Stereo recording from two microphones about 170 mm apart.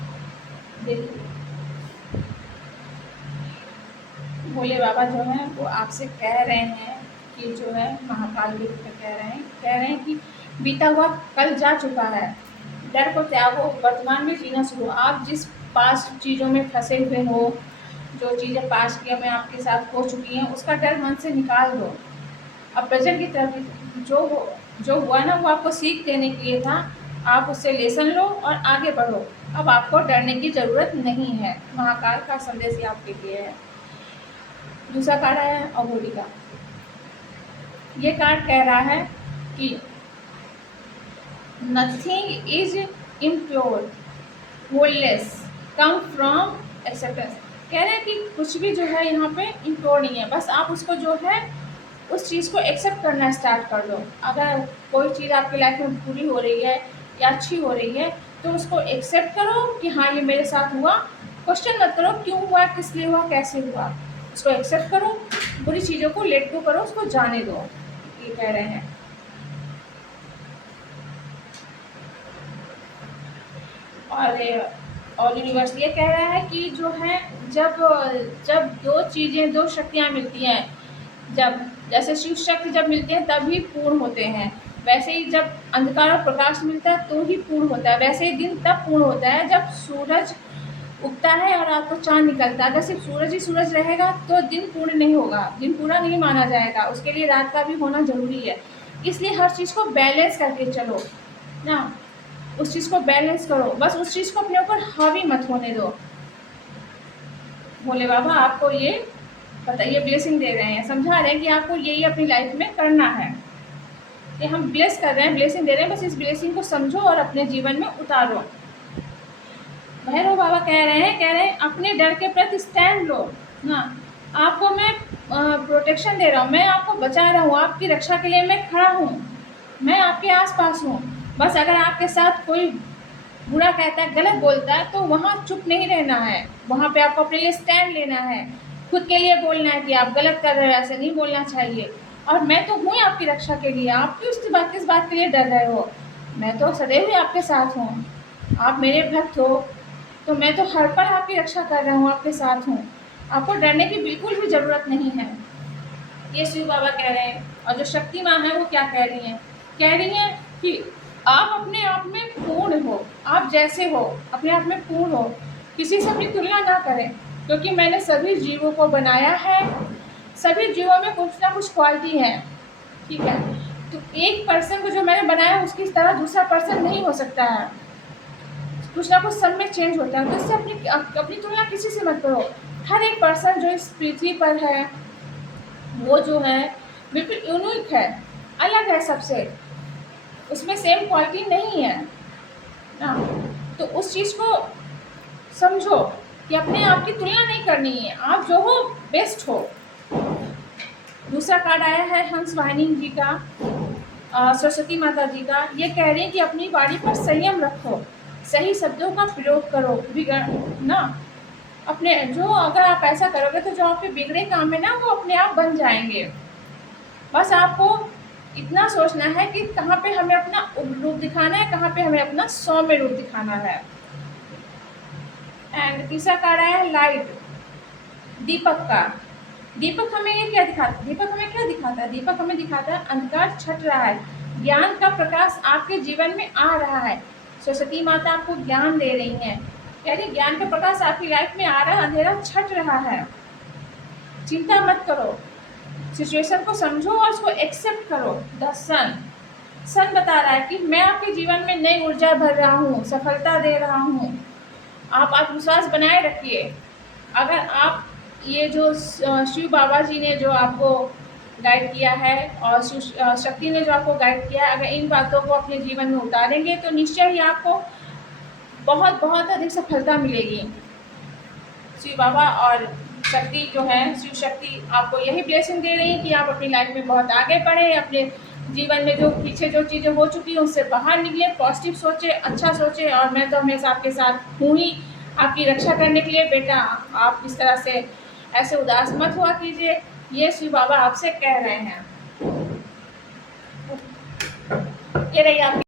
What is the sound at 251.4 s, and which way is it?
A woman's voice, 40° left (ahead or behind).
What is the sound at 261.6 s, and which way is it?
A woman's voice, 40° left (ahead or behind).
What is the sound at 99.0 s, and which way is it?
A woman's voice, 35° left (ahead or behind).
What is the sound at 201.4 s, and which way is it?
A woman's voice, 40° left (ahead or behind).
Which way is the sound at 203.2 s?
35° left (ahead or behind).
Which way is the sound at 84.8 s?
35° left (ahead or behind).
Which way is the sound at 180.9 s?
30° left (ahead or behind).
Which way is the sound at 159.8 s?
30° left (ahead or behind).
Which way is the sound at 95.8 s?
30° left (ahead or behind).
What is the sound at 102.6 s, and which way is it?
A woman's voice, 35° left (ahead or behind).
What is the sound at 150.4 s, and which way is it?
A woman's voice, 35° left (ahead or behind).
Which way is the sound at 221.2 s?
40° left (ahead or behind).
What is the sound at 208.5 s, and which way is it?
A woman's voice, 35° left (ahead or behind).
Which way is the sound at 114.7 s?
35° left (ahead or behind).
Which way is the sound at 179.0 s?
30° left (ahead or behind).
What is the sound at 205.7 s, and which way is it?
A woman's voice, 35° left (ahead or behind).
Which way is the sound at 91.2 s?
30° left (ahead or behind).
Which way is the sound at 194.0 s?
35° left (ahead or behind).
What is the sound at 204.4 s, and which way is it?
A woman's voice, 35° left (ahead or behind).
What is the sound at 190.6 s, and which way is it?
A woman's voice, 35° left (ahead or behind).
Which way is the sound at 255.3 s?
40° left (ahead or behind).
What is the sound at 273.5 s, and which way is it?
A woman's voice, 45° left (ahead or behind).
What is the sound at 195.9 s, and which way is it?
A woman's voice, 40° left (ahead or behind).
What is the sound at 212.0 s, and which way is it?
A woman's voice, 35° left (ahead or behind).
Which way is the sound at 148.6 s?
35° left (ahead or behind).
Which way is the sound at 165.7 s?
40° left (ahead or behind).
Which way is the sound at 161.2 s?
35° left (ahead or behind).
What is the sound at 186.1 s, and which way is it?
A woman's voice, 35° left (ahead or behind).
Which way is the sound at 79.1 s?
40° left (ahead or behind).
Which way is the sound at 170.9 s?
30° left (ahead or behind).